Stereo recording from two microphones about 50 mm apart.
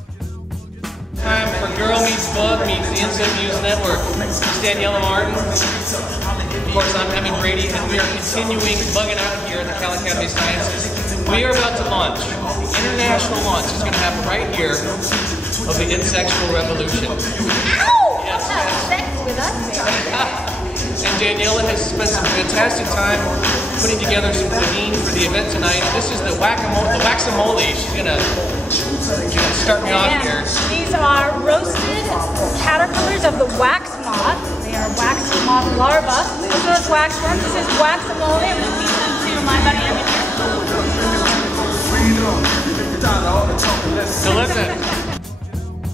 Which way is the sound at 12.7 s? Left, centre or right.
Left.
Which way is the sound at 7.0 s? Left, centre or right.
Centre.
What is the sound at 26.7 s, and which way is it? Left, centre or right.
Speech, left.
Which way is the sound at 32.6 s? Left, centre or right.
Centre.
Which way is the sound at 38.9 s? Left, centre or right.
Left.